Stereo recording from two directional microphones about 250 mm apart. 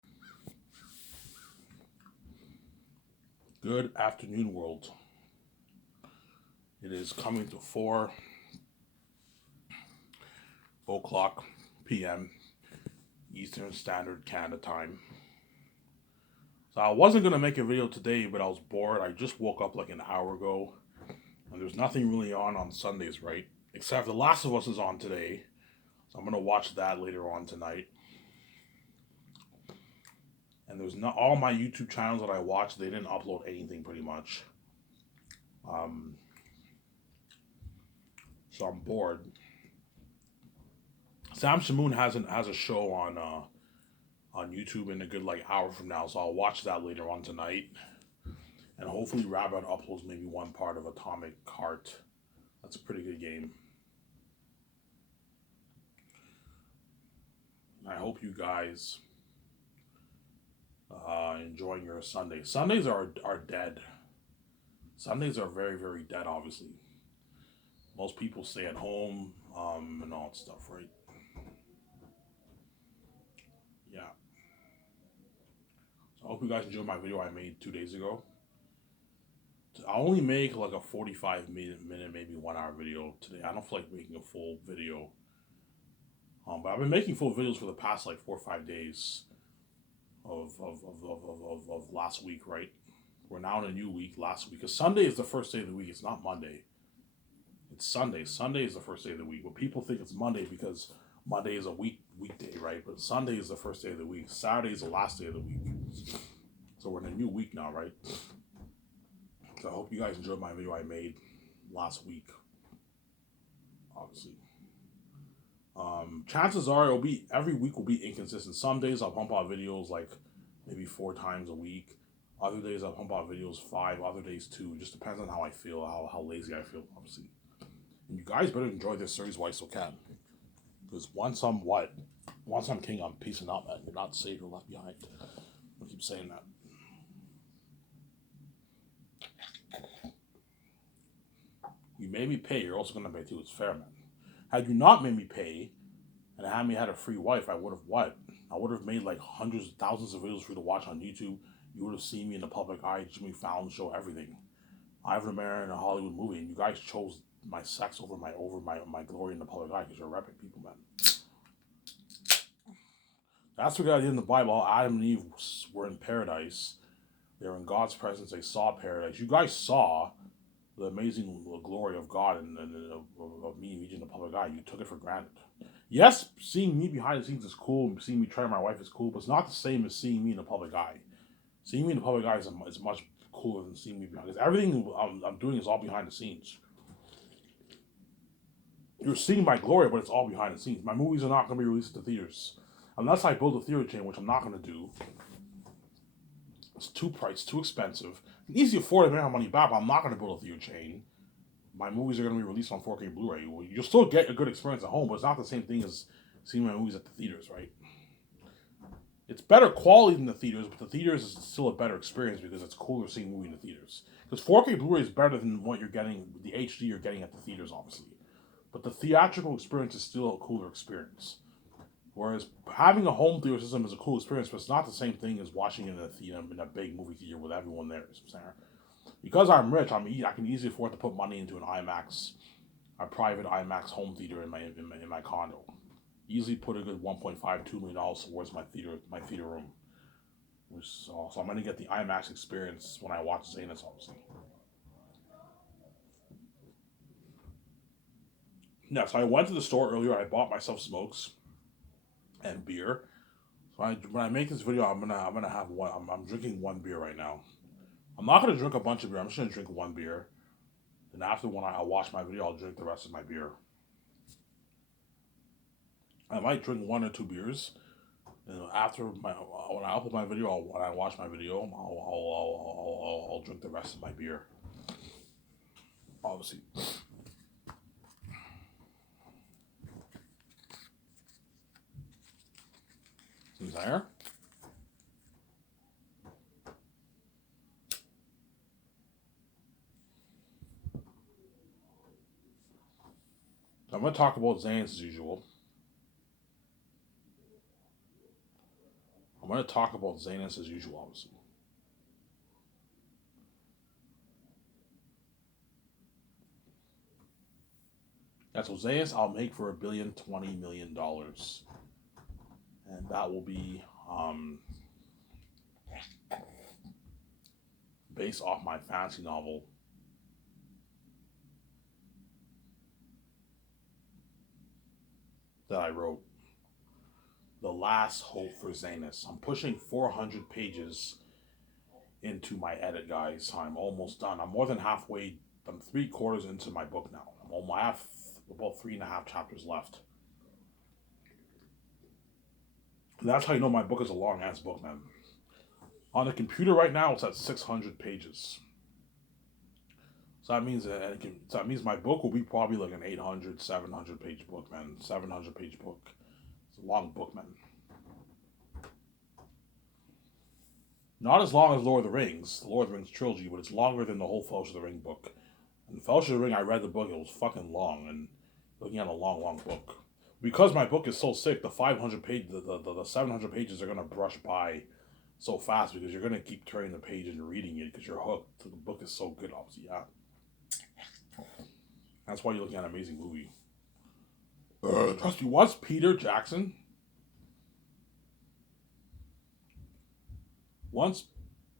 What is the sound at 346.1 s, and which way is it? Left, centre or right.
Speech, centre.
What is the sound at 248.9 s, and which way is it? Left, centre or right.
Speech, left.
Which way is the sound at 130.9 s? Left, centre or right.
Centre.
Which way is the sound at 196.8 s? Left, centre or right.
Centre.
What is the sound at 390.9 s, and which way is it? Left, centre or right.
Speech, centre.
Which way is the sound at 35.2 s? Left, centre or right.
Left.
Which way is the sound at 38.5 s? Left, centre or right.
Left.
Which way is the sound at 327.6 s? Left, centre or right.
Left.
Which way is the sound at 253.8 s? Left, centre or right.
Centre.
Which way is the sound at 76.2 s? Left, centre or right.
Left.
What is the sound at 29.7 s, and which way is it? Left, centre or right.
Chewing, centre.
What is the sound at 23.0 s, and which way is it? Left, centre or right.
Speech, left.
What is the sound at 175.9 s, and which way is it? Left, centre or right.
Speech, left.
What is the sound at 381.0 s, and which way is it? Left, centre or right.
Whispering, left.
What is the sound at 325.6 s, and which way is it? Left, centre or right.
Speech, centre.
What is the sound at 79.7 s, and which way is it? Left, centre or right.
Speech, left.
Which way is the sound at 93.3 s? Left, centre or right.
Left.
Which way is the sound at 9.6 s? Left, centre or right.
Centre.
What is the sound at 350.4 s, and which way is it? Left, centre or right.
Speech, centre.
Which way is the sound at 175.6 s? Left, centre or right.
Centre.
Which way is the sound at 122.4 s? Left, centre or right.
Left.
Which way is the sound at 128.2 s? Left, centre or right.
Left.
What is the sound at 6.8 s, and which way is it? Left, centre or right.
Speech, left.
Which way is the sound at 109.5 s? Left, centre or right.
Left.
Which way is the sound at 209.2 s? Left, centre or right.
Centre.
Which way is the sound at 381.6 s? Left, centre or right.
Left.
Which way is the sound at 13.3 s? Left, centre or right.
Centre.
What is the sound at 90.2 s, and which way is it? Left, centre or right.
Speech, left.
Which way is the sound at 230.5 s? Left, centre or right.
Centre.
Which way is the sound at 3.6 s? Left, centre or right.
Centre.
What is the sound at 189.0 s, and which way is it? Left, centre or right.
Speech, left.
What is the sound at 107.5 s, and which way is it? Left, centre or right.
Speech, left.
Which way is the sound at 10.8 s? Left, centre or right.
Centre.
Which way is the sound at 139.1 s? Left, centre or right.
Left.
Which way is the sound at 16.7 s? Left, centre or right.
Centre.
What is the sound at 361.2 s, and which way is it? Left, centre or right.
Speech, centre.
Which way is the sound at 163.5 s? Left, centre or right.
Centre.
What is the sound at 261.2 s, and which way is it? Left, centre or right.
A man's voice, left.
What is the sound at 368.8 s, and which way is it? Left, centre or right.
Speech, centre.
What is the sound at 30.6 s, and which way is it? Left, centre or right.
Speech, left.